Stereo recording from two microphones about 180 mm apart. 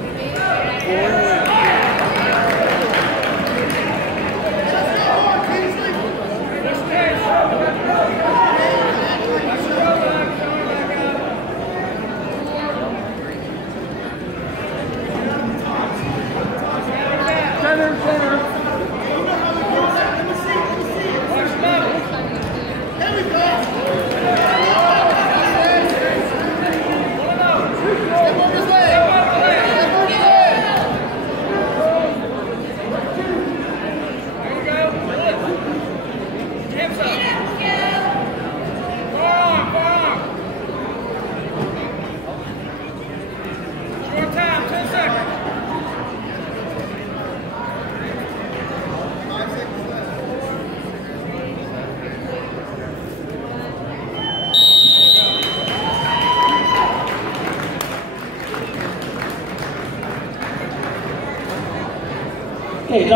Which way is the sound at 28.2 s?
60° right (ahead or behind).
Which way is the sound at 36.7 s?
60° right (ahead or behind).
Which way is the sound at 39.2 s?
60° right (ahead or behind).